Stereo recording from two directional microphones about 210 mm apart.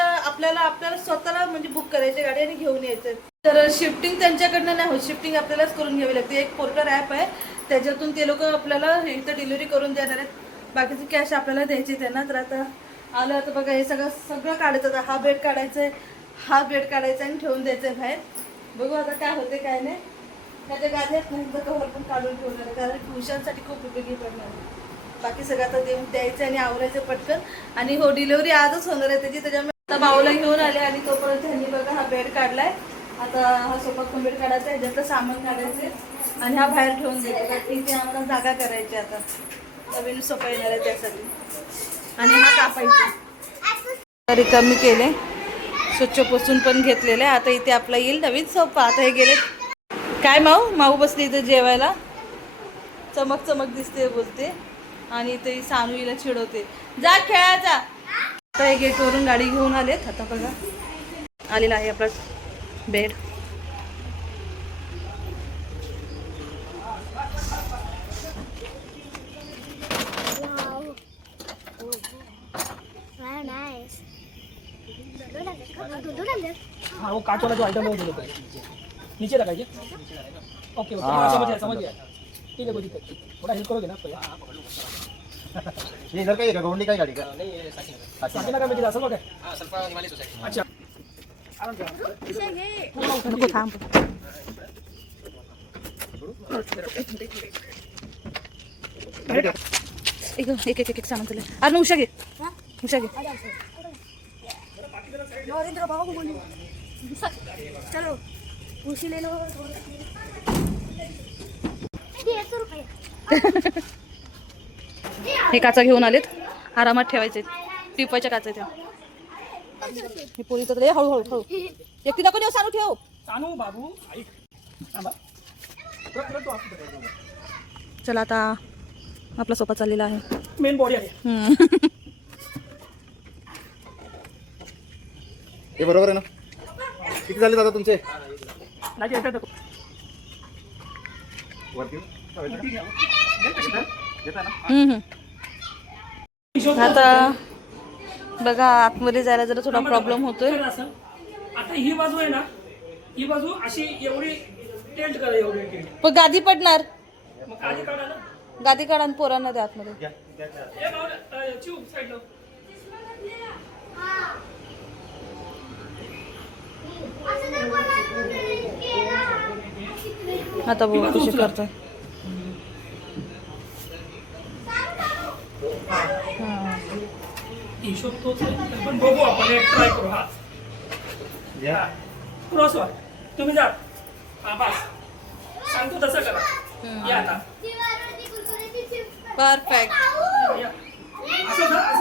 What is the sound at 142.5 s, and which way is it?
Speech, 15° right (ahead or behind).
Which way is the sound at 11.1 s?
5° right (ahead or behind).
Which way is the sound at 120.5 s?
20° right (ahead or behind).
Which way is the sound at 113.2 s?
15° left (ahead or behind).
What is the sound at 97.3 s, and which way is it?
Speech, 15° right (ahead or behind).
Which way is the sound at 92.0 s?
45° left (ahead or behind).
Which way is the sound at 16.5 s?
5° left (ahead or behind).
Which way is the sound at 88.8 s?
15° left (ahead or behind).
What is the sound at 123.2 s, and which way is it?
Speech, 20° left (ahead or behind).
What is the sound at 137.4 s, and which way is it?
Speech, 5° left (ahead or behind).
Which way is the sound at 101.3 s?
5° right (ahead or behind).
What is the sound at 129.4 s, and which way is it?
A man's voice, 30° left (ahead or behind).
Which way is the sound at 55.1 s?
5° left (ahead or behind).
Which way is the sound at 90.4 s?
10° left (ahead or behind).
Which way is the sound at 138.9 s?
5° right (ahead or behind).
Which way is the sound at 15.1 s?
10° left (ahead or behind).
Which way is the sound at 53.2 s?
5° left (ahead or behind).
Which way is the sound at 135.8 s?
35° right (ahead or behind).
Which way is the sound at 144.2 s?
Centre (ahead or behind).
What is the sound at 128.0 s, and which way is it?
Speech, 5° left (ahead or behind).